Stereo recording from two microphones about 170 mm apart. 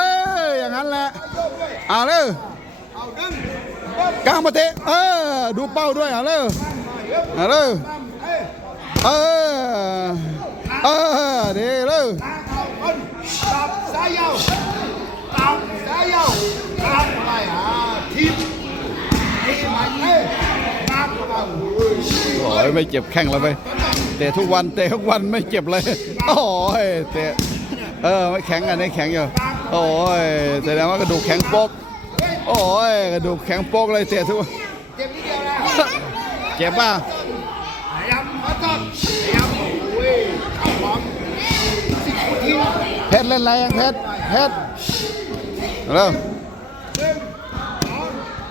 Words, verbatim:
เอออย่างนั้นแหละเอาเลยกลางมาเตะเออดูเป้าด้วยเอาเลยเอาเลยเออเออเดี๋ยวเลยตับสายยาวตับสายยาวตับไปอ่ะทีมทีมมันเอ้ยตับไปโอ้ยไม่เจ็บแข้งแล้วไปเตะทุกวันเตะทุกวันไม่เจ็บเลยโอ้ยเตะเออไม่แข็งอันนี้แข็งอยู่โอ้ยแสดงว่ากระดูกแข็งโป๊กโอ้ยกระดูกแข็งโป๊กเลยเตะทุกวันเจ็บนิดเดียวนะเจ็บป่ะเพชรเล่นอะไรเพชรเพชรเร็ว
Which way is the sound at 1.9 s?
Centre (ahead or behind).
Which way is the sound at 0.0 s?
10° right (ahead or behind).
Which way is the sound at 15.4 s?
20° right (ahead or behind).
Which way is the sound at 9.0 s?
Centre (ahead or behind).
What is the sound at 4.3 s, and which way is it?
Speech, centre (ahead or behind).